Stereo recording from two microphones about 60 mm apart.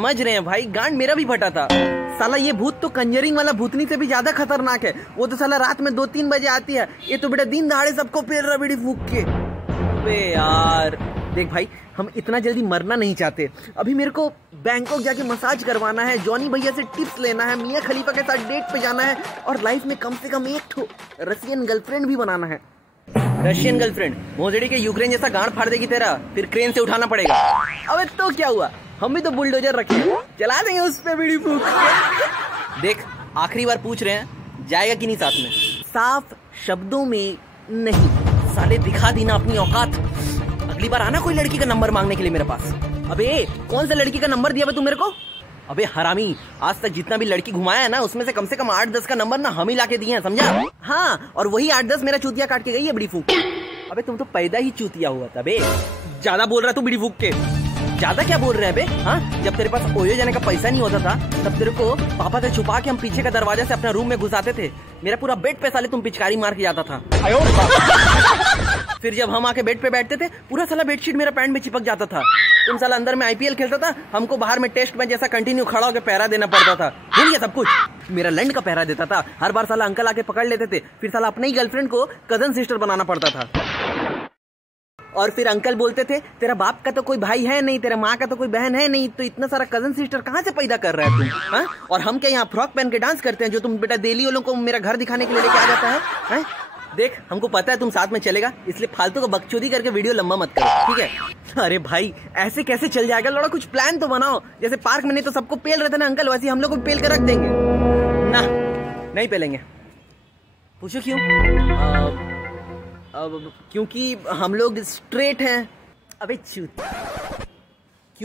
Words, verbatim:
समझ रहे हैं भाई, गांड मेरा भी फटा था। साला ये भूत तो कंजरिंग वाला भूतनी से भी ज्यादा खतरनाक है। वो तो साला रात में दो तीन बजे आती है, ये तो बेटा दिन दहाड़े सबको पेड़ रबड़ी फूक के। बे यार देख भाई, हम इतना जल्दी मरना नहीं चाहते। अभी मेरे को बैंकॉक जाके मसाज करवाना है, जॉनी भैया से टिप्स लेना है, मियां खलीफा के साथ डेट पे जाना है और लाइफ में कम से कम एक ठो रशियन गर्लफ्रेंड भी बनाना है। रशियन गर्लफ्रेंड मोजेडी के यूक्रेन जैसा गांड फाड़ देगी तेरा, फिर क्रेन से उठाना पड़ेगा। अबे तो क्या हुआ, हम भी तो बुलडोजर रखे हैं, चला देंगे उस पे बीड़ी फूक। देख आखिरी बार पूछ रहे हैं, जाएगा कि नहीं साथ में? साफ शब्दों में नहीं। साले दिखा दी ना अपनी औकात। अगली बार आना कोई लड़की का नंबर मांगने के लिए मेरे पास। अबे कौन सा लड़की का नंबर दिया तू मेरे को? अबे हरामी, आज तक जितना भी लड़की घुमाया है ना, उसमें से कम से कम आठ दस का नंबर ना हम ही लाके दिए हैं, समझा? हाँ, और वही आठ दस मेरा चूतिया काट के गई है बीड़ी फूक। अबे तुम तो पैदा ही चूतिया हुआ था बे। ज्यादा बोल रहा तू बीड़ी फूक के। ज्यादा क्या बोल रहे हैं बे? हाँ, जब तेरे पास ओयो जाने का पैसा नहीं होता था, तब तेरे को पापा से छुपा के हम पीछे का दरवाजा से अपना रूम में घुसाते थे। मेरा पूरा बेड पे साले तुम पिचकारी मार के जाता था। फिर जब हम आके बेड पे बैठते थे, पूरा साला बेडशीट मेरा पैंट में चिपक जाता था। तुम साला अंदर में आईपीएल खेलता था, हमको बाहर में टेस्ट में जैसा कंटिन्यू खड़ा होकर पहरा देना पड़ता था। भूल गया सब कुछ? मेरा लैंड का पहरा देता था, हर बार साला अंकल आके पकड़ लेते थे, फिर साला अपने ही गर्लफ्रेंड को कजन सिस्टर बनाना पड़ता था। और फिर अंकल बोलते थे, तेरा बाप का तो कोई भाई है नहीं, तेरा माँ का तो कोई बहन है नहीं, तो इतना सारा कजन सिस्टर कहाँ से पैदा कर रहा है तुम? हाँ? और हम क्या यहाँ फ्रॉक पहन के डांस करते हैं, जो तुम बेटा दिल्ली वालों को मेरा घर दिखाने के लिए लेके आ जाता है, है? देख हमको पता है तुम साथ में चलेगा, इसलिए फालतू को बकचोदी करके वीडियो लंबा मत करो, ठीक है? अरे भाई ऐसे कैसे चल जाएगा लौड़ा, कुछ प्लान तो बनाओ। जैसे पार्क में नहीं तो सबको पेल रहे थे ना अंकल, वैसे हम लोग को पेल कर रख देंगे ना। नहीं पेलेंगे। पूछो क्यों? अब क्योंकि हम लोग स्ट्रेट हैं। अबे चूत।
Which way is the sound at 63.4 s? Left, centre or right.
Left.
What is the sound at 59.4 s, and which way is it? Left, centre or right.
Speech, centre.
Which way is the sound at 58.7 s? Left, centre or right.
Left.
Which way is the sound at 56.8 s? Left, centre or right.
Left.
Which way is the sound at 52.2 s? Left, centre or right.
Left.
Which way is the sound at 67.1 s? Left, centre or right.
Centre.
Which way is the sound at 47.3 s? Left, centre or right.
Left.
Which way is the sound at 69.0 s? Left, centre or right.
Left.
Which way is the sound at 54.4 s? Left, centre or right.
Left.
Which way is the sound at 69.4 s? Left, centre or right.
Centre.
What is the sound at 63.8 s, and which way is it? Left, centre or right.
Speech, centre.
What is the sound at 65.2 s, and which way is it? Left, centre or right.
Speech, left.